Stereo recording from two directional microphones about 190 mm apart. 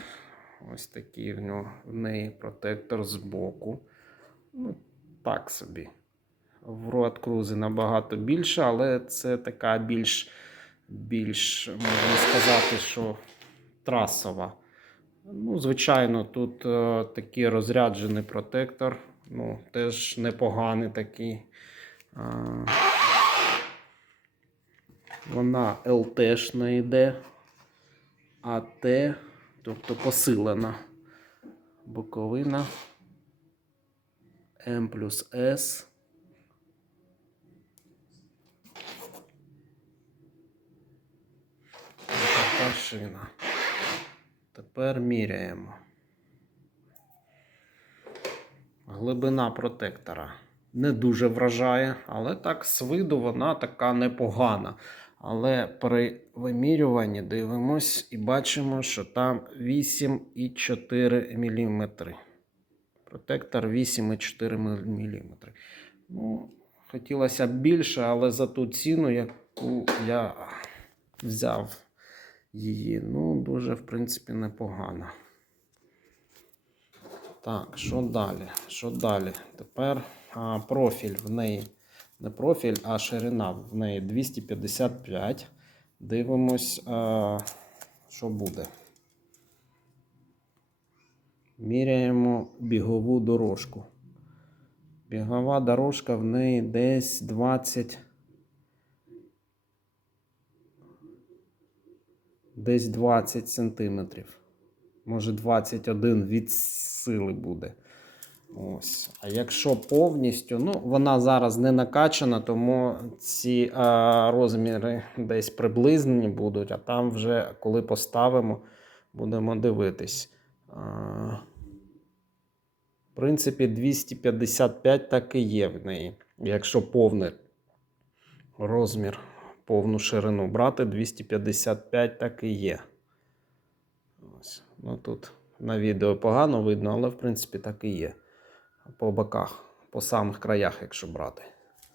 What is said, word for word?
Ось такий в нього, в неї протектор з боку. Ну, так собі. В Road Cruiser набагато більше, але це така більш, більш, можна сказати, що трасова. Ну, звичайно, тут е, такий розряджений протектор. Ну, теж непоганий такий. Е, вона ел те-шна йде, а те, тобто посилена боковина. М плюс С. Така шина. Тепер міряємо. Глибина протектора не дуже вражає, але так з виду вона така непогана. Але при вимірюванні дивимось і бачимо, що там вісім цілих чотири міліметри. Протектор вісім цілих чотири міліметри. Ну, хотілося б більше, але за ту ціну, яку я взяв її, ну, дуже, в принципі, непогано. Так, що далі? Що далі? Тепер а, профіль в неї, не профіль, а ширина в неї двісті п'ятдесят п'ять. Дивимось, а, що буде. Міряємо бігову дорожку. Бігова дорожка в неї десь двадцять, десь двадцять сантиметрів. Може двадцять один від сили буде. Ось. А якщо повністю, ну, вона зараз не накачана, тому ці а, розміри десь приблизні будуть, а там вже, коли поставимо, будемо дивитись. А, в принципі, двісті п'ятдесят п'ять так і є в неї. Якщо повний розмір, повну ширину брати, двісті п'ятдесят п'ять так і є. Ось. Ну, тут на відео погано видно, але в принципі так і є. По боках, по самих краях, якщо брати.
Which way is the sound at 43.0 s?
5° left (ahead or behind).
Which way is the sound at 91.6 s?
5° left (ahead or behind).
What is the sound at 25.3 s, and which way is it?
Speech, 15° right (ahead or behind).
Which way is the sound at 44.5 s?
Centre (ahead or behind).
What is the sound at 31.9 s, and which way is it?
Speech, 5° right (ahead or behind).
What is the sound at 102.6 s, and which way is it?
Speech, 10° left (ahead or behind).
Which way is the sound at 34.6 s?
10° right (ahead or behind).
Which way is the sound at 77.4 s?
Centre (ahead or behind).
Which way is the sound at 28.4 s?
5° right (ahead or behind).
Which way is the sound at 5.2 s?
5° right (ahead or behind).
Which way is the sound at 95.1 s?
5° left (ahead or behind).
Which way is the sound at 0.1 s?
10° right (ahead or behind).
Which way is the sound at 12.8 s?
5° right (ahead or behind).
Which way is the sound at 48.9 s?
Centre (ahead or behind).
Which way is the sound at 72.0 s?
15° right (ahead or behind).